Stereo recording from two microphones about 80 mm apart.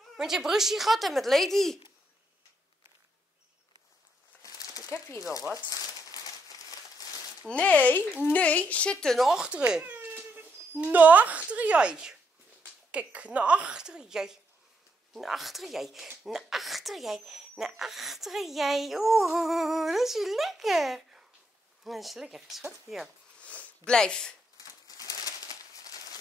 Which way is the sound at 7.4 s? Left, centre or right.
Centre.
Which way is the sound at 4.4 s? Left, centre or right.
Left.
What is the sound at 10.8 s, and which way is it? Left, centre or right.
A woman's voice, centre.